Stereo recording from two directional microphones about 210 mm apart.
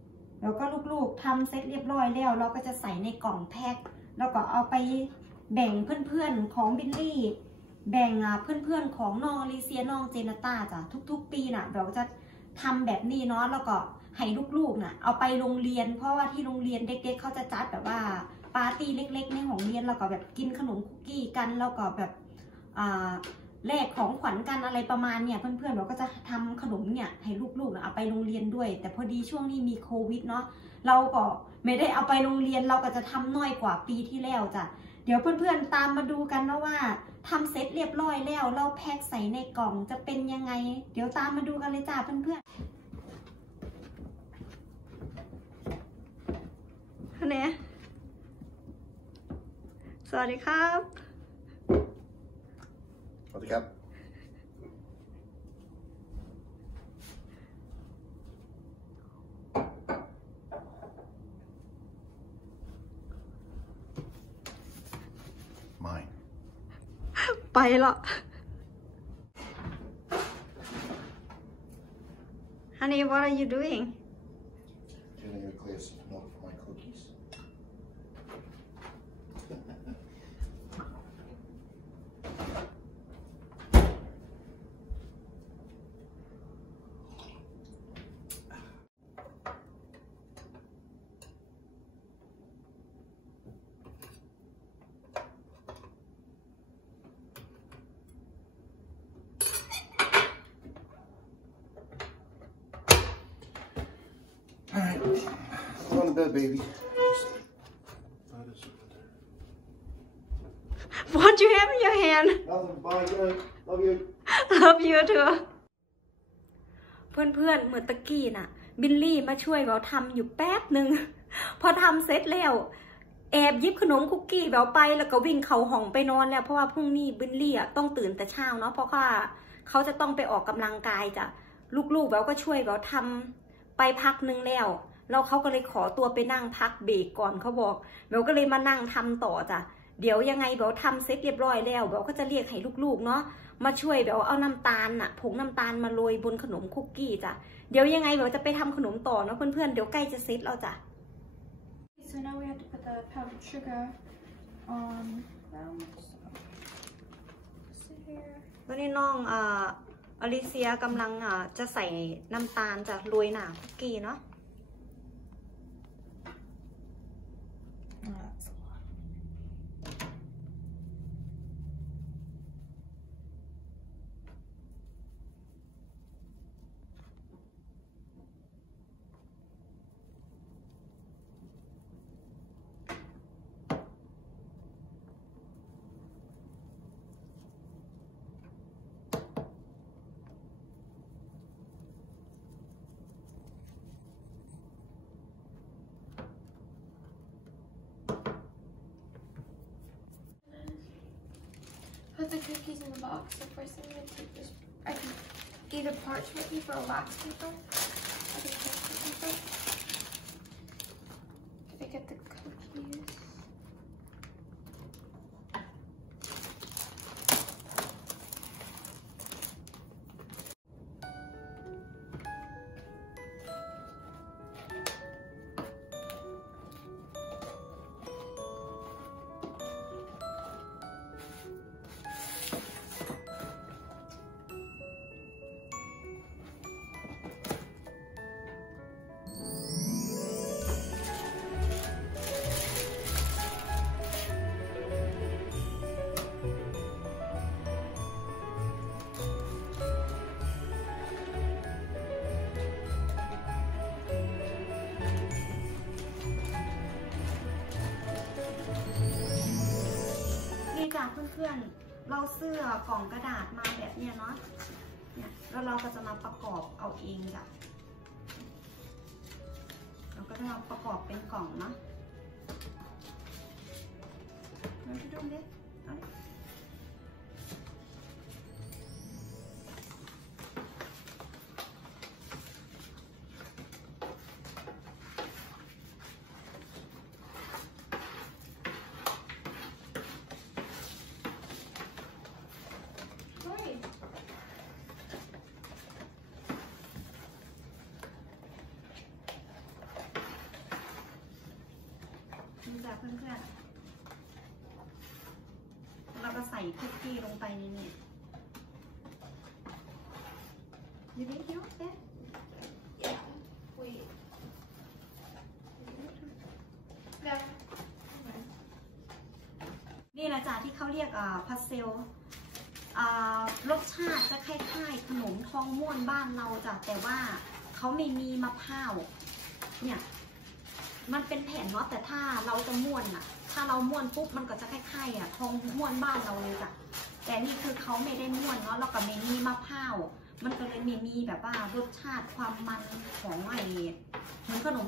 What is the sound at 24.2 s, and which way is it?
A woman's voice, 5° right (ahead or behind).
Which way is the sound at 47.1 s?
Centre (ahead or behind).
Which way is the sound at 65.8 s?
5° right (ahead or behind).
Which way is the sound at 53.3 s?
Centre (ahead or behind).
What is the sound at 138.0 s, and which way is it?
A woman's voice, 10° left (ahead or behind).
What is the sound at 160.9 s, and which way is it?
A woman's voice, 5° right (ahead or behind).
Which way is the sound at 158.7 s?
5° right (ahead or behind).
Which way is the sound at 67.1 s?
Centre (ahead or behind).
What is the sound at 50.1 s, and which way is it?
A woman's voice, centre (ahead or behind).